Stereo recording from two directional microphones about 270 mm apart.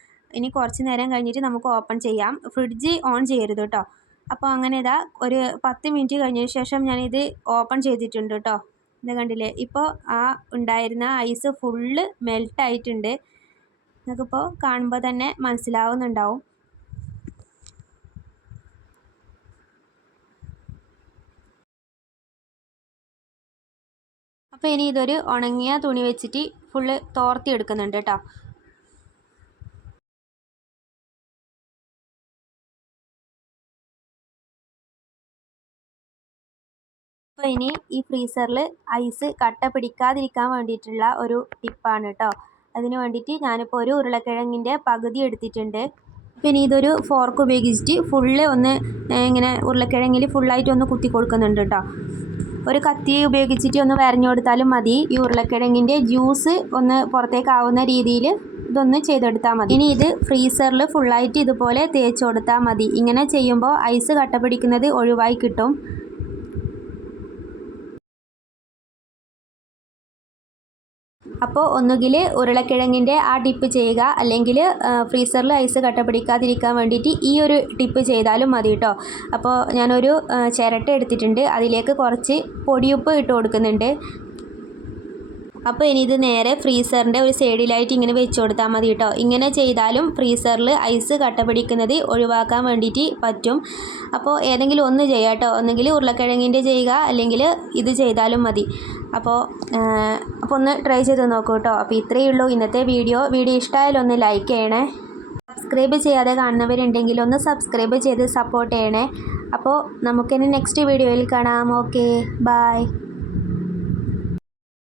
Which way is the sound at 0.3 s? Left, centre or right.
Centre.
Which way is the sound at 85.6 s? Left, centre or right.
Centre.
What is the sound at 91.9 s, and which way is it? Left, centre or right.
A woman's voice, centre.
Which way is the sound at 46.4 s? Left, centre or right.
Centre.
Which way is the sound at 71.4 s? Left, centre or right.
Centre.